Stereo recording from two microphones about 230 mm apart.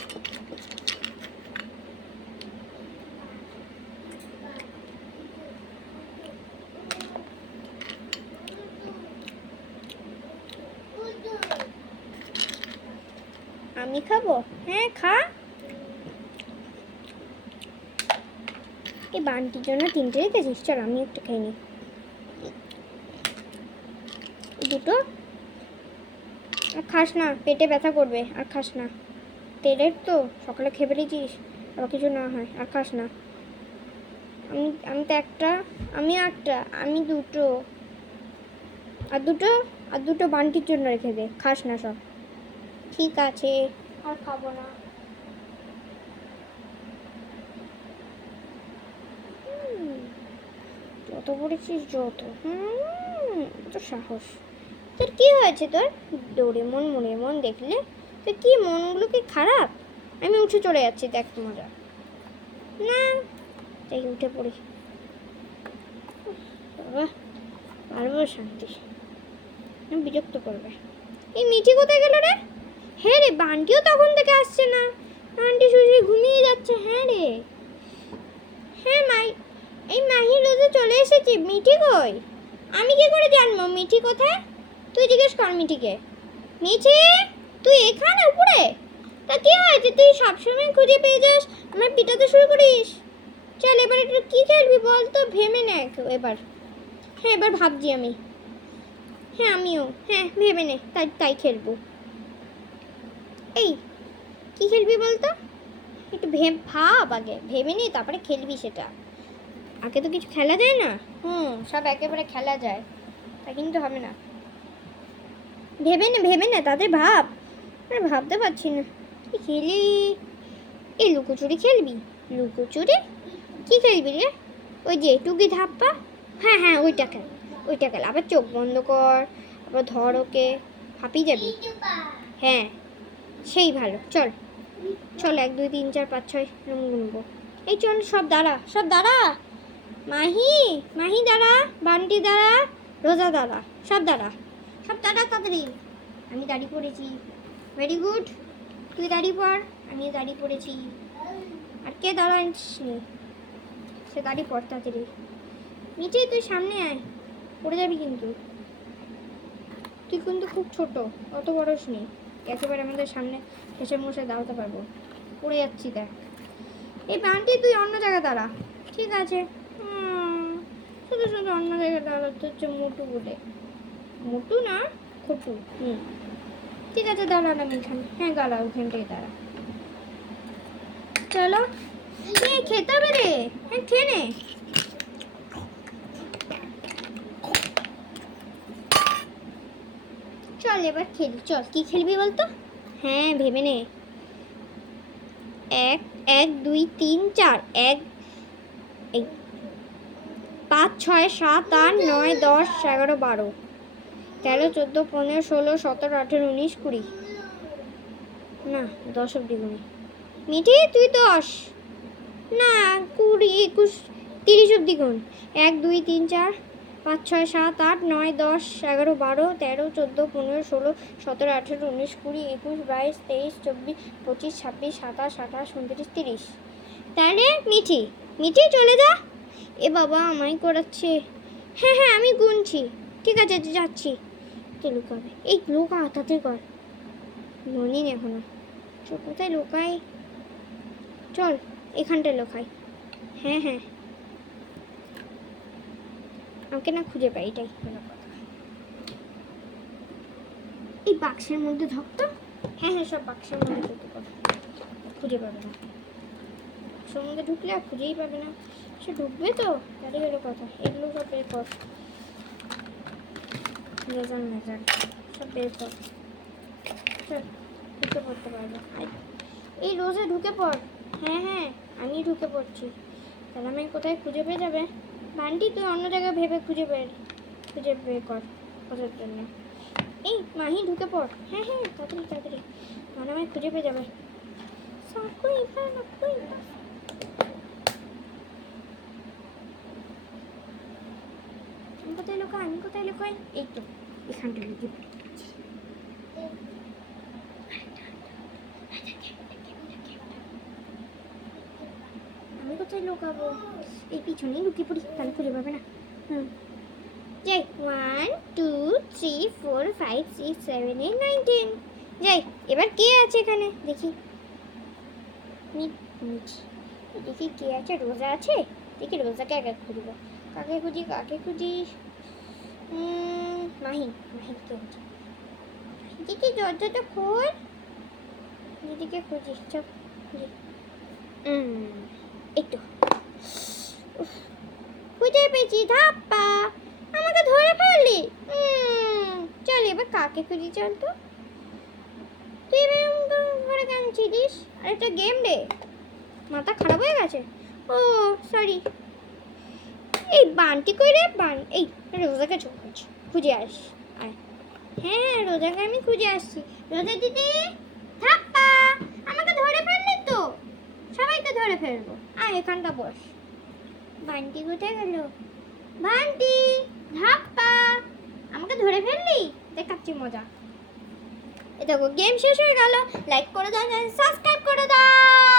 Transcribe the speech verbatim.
আমি খাবো? হ্যাঁ খা। এই বান্টির জন্য তিনটে রেখেছিস, চল আমি একটা খাই নি। দুটো আর খাস না, পেটে ব্যথা করবে। আর খাস না, তেলের তো সকালে খেয়ে ফেলেছিস, আবার কিছু না হয়। আর খাস না। আমি আমি তো একটা, আমি একটা, আমি দুটো, আর দুটো আর দুটো বান্টির জন্য রেখে দে। খাস না সব। ঠিক আছে, আর খাবো না। যত পড়েছিস যত, হুম তো সাহস। তোর কি হয়েছে? তোর ডোরেমন মনের মন দেখলে তোর কি মনগুলো কি খারাপ? আমি উঠে চলে যাচ্ছি, দেখ মজা না। তাই উঠে পড়ি বাবা, পারবো শান্তি, বিরক্ত করবে। এই মিঠি কোথায় গেল রে? হ্যাঁ রে, বান্টিও তখন থেকে আসছে না। আন্টি শুয়ে ঘুমিয়ে যাচ্ছে। হ্যাঁ রে, হ্যাঁ মাই, এই মাহি রোজে চলে এসেছি। মিঠি কই? আমি কি করে জানবো মিঠি কোথায়? তুই জিজ্ঞেস কর মিঠিকে। মিঠি তুই এখানে উপরে? তা কি হয়েছে? তুই সবসময় খুঁজে পেয়ে যাস, আমার পিটাতে শুরু করিস। চল এবার একটু কী খেলবি বল তো, ভেবে নে এবার। হ্যাঁ এবার ভাবছি আমি। হ্যাঁ আমিও, হ্যাঁ ভেবে নে, তাই তাই খেলবো। এই কী খেলবি বলতো? একটু ভেব ভাব আগে, ভেবে নে তারপরে খেলবি। সেটা আগে তো কিছু খেলা যায় না। হুম সব একেবারে খেলা যায়, তা কিন্তু হবে না। ভেবে নে ভেবে নে তাদের ভাব। আরে ভাবতে পারছি না কি খেলি। এই লুকোচুরি খেলবি? লুকোচুরি কী খেলবি রে? ওই যে টুকি ধাপ্পা। হ্যাঁ হ্যাঁ ওইটা খেল, ওইটা খেল। আবার চোখ বন্ধ কর, আবার ধর ওকে, হাঁপিয়ে যাবি। হ্যাঁ সেই ভালো। চল চল, এক দুই তিন চার পাঁচ ছয় এরকম গুনবো। এই চল সব দাঁড়া, সব দাঁড়া। মাহি মাহি দাঁড়া, বান্টি দাঁড়া, রোজা দাঁড়া, সব দাঁড়া, সব দাঁড়া তাড়াতাড়ি। আমি দাঁড়িয়ে পড়েছি। ভেরি গুড, তুই দাঁড়িয়ে পড়। আমি দাঁড়িয়ে পড়েছি। আর কে দাঁড়াস নি? সে দাঁড়িয়ে পড় তাড়াতাড়ি। নিচে তুই সামনে আয়, পড়ে যাবি কিন্তু। তুই কিন্তু খুব ছোট, অত বড়স নি, একেবারে আমাদের সামনে এসে মশে দাঁড়াতে পারবো। পড়ে যাচ্ছি দেখ। এই বান্টি তুই অন্য জায়গায় দাঁড়া। ঠিক আছে, শুধু শুধু অন্য জায়গায় দাঁড়াতে হচ্ছে মোটু বলে। মোটু না খটু। হুম ঠিক আছে দাঁড়ালাম এখানে। হ্যাঁ দাঁড়া, ওখানটাই দাঁড়া। চলো খেতে হবে রে। হ্যাঁ খেয়ে নে। চল এবার খেলি। চল কি খেলবি বলতো? হ্যাঁ ভেবে নে। এক এক দুই তিন চার। এক এই পাঁচ ছয় সাত আট নয় দশ এগারো বারো তেরো চোদ্দো পনেরো ষোলো সতেরো আঠেরো উনিশ কুড়ি না দশ অব্দি গুণি মিঠি তুই দশ না কুড়ি একুশ তিরিশ অব্দি গুণ এক দুই তিন চার পাঁচ ছয় সাত আট নয় দশ এগারো বারো তেরো চোদ্দো পনেরো ষোলো সতেরো আঠেরো উনিশ কুড়ি একুশ বাইশ তেইশ চব্বিশ পঁচিশ ছাব্বিশ সাতাশ আঠাশ উনত্রিশ তিরিশ তাহলে মিঠি মিঠি চলে যা এ বাবা আমায় করাচ্ছে হ্যাঁ হ্যাঁ আমি গুনছি ঠিক আছে যাচ্ছি তো লুকাবে এই লুকা তাতে কর গুনি নি এখনো চল কোথায় লুকাই চল এখানটায় লুকাই হ্যাঁ হ্যাঁ আমাকে না খুঁজে পাই এটাই হলো কথা এই বাক্সের মধ্যে ধরতো হ্যাঁ হ্যাঁ সব বাক্সের মধ্যে ঢুকে পড়ে খুঁজে পাবে না বাক্সের মধ্যে ঢুকলে আর খুঁজেই পাবে না সে ঢুকবে তো তারই হলো কথা এগুলো সব বের কর রেজাল মেজাল সব বের কর চল ঢুকে পড়তে পারবে এই রোজে ঢুকে পড় হ্যাঁ হ্যাঁ আমি ঢুকে পড়ছি তাহলে আমি কোথায় খুঁজে পেয়ে যাবে বান্টি তুই অন্য জায়গায় ভেবে খুঁজে বের খুঁজে বের কর খোঁজার জন্য এই মাহি ঢুকে পড় হ্যাঁ হ্যাঁ তাড়াতাড়ি তাড়াতাড়ি মানে আমায় খুঁজে পেয়ে যাবে আমি কোথায় লোকাই আমি কোথায় লোকাই এই তো এখানটা লুকিয়ে পড়ি আমি কোথায় লুকাবো এই পিছনেই লুকিয়ে পড়ি তাহলে খুঁজে পাবে না হুম যাই one two three four five six seven eight nine ten যাই এবার কে আছে এখানে দেখি দেখি কে আছে রোজা আছে দেখি রোজাকে আগে খুঁজবো কাকে খুঁজি কাকে খুঁজি মাহি মাহিকে খুঁজি দেখি দরজাটা খোল দিদিকে খুঁজি চল খুঁজি একটু খুঁজে পেয়েছি ধাপ্পা আমাকে ধরে ফেললি চল এবার কাকে খুঁজি চল তো তুই এবার ঘরে কেন ছিলিস আর একটা গেম রে মাথা খারাপ হয়ে গেছে ও সরি এই বানটি কই রে বান এই রোজাকে চোখ খুঁজে আস আয় হ্যাঁ রোজাকে আমি খুঁজে আসছি রোজা দিদি ধাপ্পা আমাকে ধরে ফেললি তো সবাইকে ধরে ফেলবো আয় এখানটা বস বান্টি কোথায় গেল বান্টি ধাপ্পা আমাকে ধরে ফেললি দেখাচ্ছি মজা এ দেখো গেম শেষ হয়ে গেল লাইক করে দাও সাবস্ক্রাইব করে দাও।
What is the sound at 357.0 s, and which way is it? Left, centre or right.
Speech, centre.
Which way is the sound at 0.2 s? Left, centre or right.
Centre.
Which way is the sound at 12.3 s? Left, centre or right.
Centre.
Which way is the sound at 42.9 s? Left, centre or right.
Centre.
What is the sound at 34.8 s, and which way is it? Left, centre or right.
A woman's voice, centre.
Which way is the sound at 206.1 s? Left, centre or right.
Left.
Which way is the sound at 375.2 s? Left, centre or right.
Centre.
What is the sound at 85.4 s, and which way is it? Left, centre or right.
A child's voice, left.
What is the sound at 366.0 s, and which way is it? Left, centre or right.
Speech, centre.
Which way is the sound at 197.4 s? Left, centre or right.
Left.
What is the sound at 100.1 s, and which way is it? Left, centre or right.
A woman's voice, left.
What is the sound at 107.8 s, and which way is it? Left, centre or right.
Speech, left.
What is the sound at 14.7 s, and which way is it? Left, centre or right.
Speech, centre.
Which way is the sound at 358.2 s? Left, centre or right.
Centre.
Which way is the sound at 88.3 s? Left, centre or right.
Centre.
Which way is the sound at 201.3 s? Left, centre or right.
Left.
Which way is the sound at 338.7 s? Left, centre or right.
Left.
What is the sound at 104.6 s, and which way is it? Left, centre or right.
A woman's voice, left.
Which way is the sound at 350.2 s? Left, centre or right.
Left.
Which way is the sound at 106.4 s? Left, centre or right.
Left.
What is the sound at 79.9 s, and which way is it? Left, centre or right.
A child's voice, left.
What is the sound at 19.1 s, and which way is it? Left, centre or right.
A woman's voice, centre.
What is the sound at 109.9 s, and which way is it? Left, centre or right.
Speech, left.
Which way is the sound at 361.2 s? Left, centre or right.
Centre.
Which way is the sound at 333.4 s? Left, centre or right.
Left.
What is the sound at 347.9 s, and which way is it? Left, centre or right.
Speech, left.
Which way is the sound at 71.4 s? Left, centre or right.
Left.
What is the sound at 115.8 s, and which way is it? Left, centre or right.
A woman's voice, centre.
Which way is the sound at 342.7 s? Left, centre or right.
Left.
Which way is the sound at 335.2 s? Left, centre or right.
Left.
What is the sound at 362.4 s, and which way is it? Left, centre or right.
Speech, centre.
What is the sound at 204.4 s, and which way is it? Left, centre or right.
A woman's voice, left.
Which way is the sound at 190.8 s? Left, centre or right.
Centre.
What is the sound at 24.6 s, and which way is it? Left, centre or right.
Speech, centre.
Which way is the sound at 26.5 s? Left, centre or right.
Centre.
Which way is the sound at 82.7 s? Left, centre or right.
Left.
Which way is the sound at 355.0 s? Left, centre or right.
Left.